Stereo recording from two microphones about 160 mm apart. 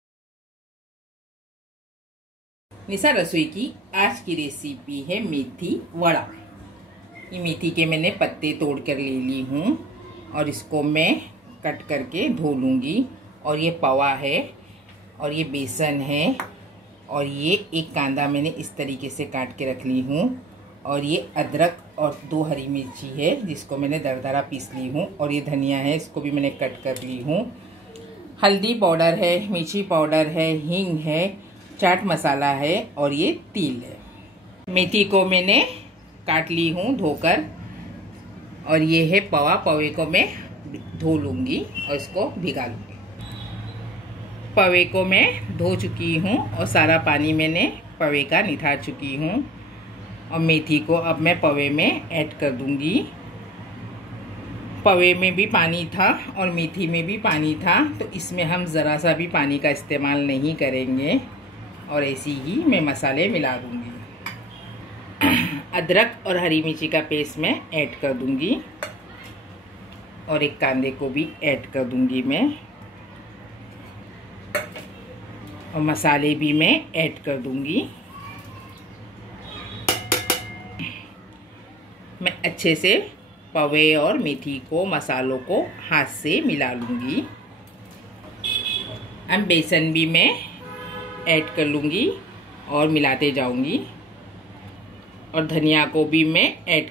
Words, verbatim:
निशा रसोई की आज की रेसिपी है मेथी वड़ा। ये मेथी के मैंने पत्ते तोड़ कर ले ली हूँ और इसको मैं कट करके धो लूँगी। और ये पवा है और ये बेसन है और ये एक कांदा मैंने इस तरीके से काट के रख ली हूँ और ये अदरक और दो हरी मिर्ची है जिसको मैंने दरदरा पीस ली हूँ और ये धनिया है, इसको भी मैंने कट कर ली हूँ। हल्दी पाउडर है, मिर्ची पाउडर है, हींग है, चाट मसाला है और ये तिल है। मेथी को मैंने काट ली हूँ धोकर और ये है पवा। पवे को मैं धो लूँगी और इसको भिगा लूँगी। पवे को मैं धो चुकी हूँ और सारा पानी मैंने पवे का निथार चुकी हूँ और मेथी को अब मैं पवे में ऐड कर दूँगी। पवे में भी पानी था और मेथी में भी पानी था, तो इसमें हम ज़रा सा भी पानी का इस्तेमाल नहीं करेंगे और ऐसी ही मैं मसाले मिला दूँगी। अदरक और हरी मिर्ची का पेस्ट मैं ऐड कर दूँगी और एक कांदे को भी ऐड कर दूँगी मैं और मसाले भी मैं ऐड कर दूँगी। मैं अच्छे से पवे और मेथी को मसालों को हाथ से मिला लूँगी। अब बेसन भी मैं ऐड कर लूँगी और मिलाते जाऊँगी और धनिया को भी मैं ऐड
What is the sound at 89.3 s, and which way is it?
A woman's voice, 90° left.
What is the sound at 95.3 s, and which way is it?
Speech, 55° left (ahead or behind).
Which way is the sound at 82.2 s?
65° left (ahead or behind).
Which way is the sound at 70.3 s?
90° left.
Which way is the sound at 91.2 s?
60° left (ahead or behind).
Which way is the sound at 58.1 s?
90° left.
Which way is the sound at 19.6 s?
50° right (ahead or behind).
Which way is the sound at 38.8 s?
70° right (ahead or behind).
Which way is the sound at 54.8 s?
60° left (ahead or behind).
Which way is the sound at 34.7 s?
45° right (ahead or behind).